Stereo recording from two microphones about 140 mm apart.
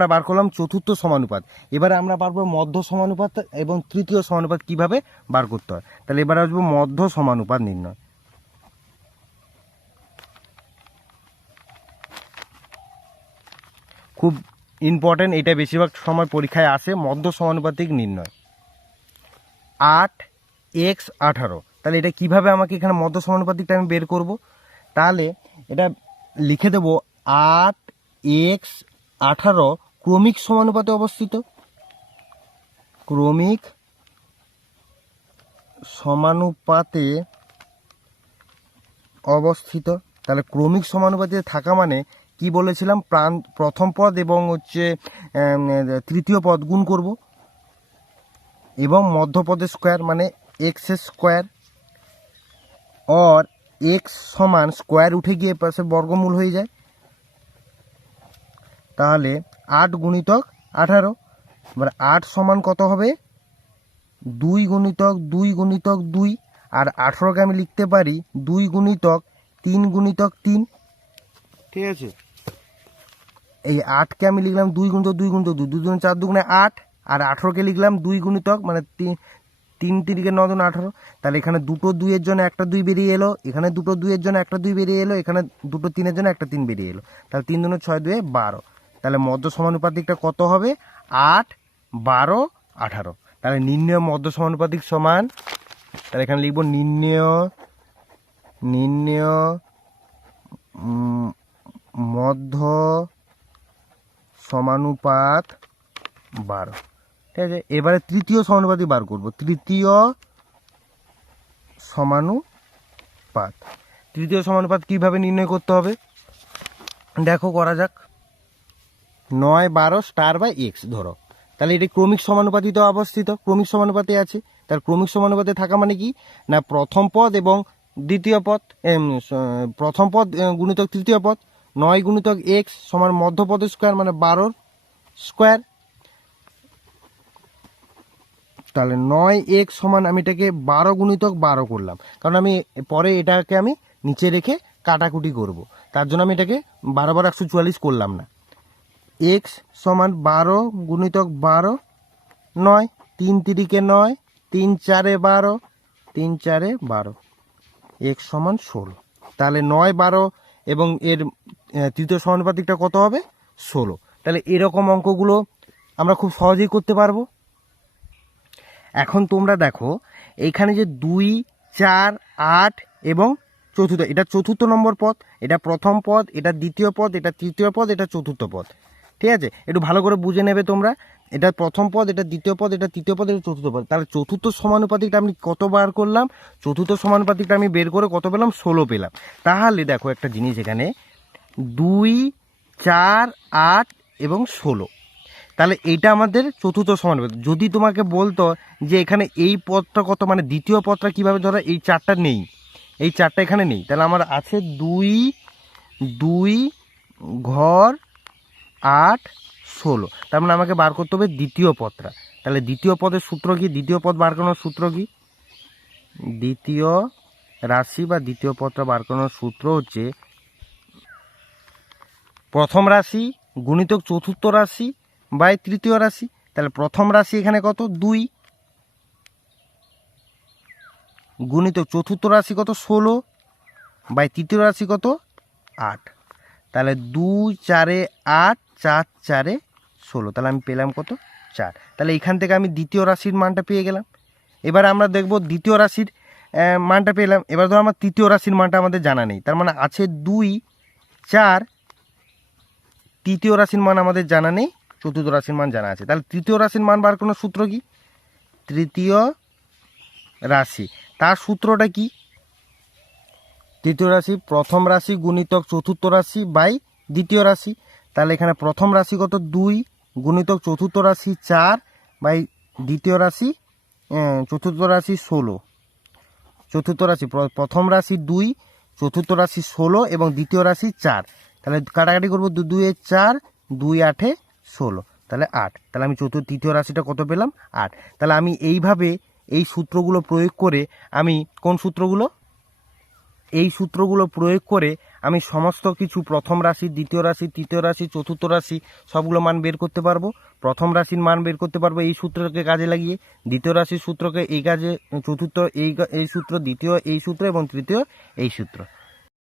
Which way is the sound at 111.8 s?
25° right (ahead or behind).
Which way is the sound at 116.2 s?
15° right (ahead or behind).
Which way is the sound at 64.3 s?
30° right (ahead or behind).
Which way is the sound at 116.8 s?
Centre (ahead or behind).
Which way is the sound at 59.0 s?
25° right (ahead or behind).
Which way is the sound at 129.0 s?
35° right (ahead or behind).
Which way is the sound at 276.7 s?
25° right (ahead or behind).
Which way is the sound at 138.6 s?
40° right (ahead or behind).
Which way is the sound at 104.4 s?
25° right (ahead or behind).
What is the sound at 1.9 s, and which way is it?
A man's voice, 35° right (ahead or behind).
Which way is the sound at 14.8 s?
10° right (ahead or behind).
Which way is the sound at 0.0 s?
15° right (ahead or behind).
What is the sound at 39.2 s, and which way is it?
Speech, 30° right (ahead or behind).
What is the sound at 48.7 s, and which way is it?
Speech, 30° right (ahead or behind).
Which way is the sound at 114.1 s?
10° right (ahead or behind).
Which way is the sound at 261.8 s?
Centre (ahead or behind).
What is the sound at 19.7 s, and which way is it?
Speech, 15° right (ahead or behind).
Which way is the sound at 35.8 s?
35° right (ahead or behind).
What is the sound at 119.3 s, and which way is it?
Speech, 25° right (ahead or behind).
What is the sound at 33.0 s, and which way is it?
Speech, 35° right (ahead or behind).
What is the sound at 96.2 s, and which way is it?
Speech, 15° right (ahead or behind).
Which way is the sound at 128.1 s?
5° right (ahead or behind).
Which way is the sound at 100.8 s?
25° right (ahead or behind).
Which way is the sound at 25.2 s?
35° right (ahead or behind).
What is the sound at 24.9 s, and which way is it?
Speech, 20° right (ahead or behind).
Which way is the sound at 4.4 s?
10° right (ahead or behind).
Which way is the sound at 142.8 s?
35° right (ahead or behind).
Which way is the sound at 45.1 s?
15° right (ahead or behind).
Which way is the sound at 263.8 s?
30° right (ahead or behind).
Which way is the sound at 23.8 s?
10° right (ahead or behind).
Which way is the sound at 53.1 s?
30° right (ahead or behind).